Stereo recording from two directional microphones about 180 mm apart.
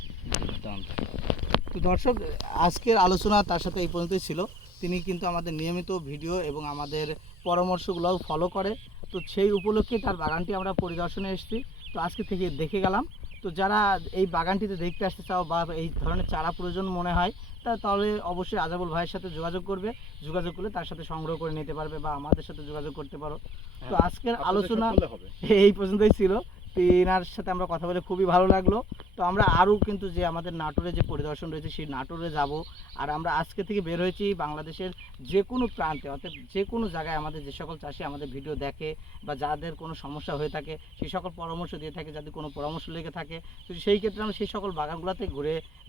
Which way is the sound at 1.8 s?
45° left (ahead or behind).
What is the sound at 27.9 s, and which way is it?
Speech, 5° left (ahead or behind).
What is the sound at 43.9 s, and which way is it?
Speech, 5° left (ahead or behind).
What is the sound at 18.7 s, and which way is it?
Speech, 10° left (ahead or behind).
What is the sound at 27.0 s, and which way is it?
Speech, 15° left (ahead or behind).